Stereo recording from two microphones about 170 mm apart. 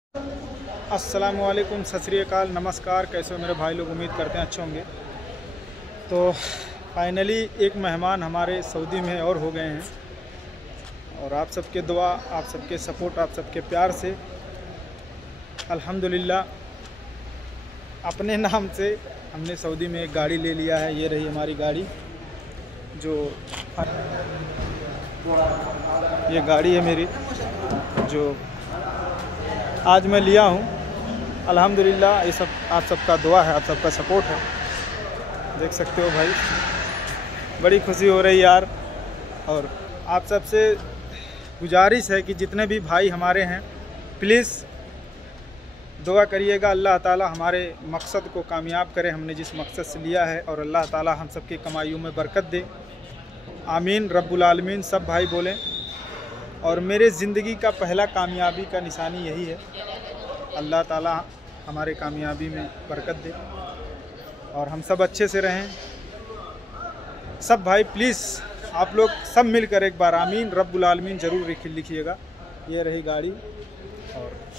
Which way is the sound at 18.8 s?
5° right (ahead or behind).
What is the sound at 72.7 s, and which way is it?
A man's voice, 30° left (ahead or behind).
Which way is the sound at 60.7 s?
5° right (ahead or behind).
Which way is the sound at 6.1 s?
5° right (ahead or behind).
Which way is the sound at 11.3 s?
Centre (ahead or behind).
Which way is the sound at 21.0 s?
35° right (ahead or behind).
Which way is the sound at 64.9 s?
Centre (ahead or behind).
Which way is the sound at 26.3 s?
Centre (ahead or behind).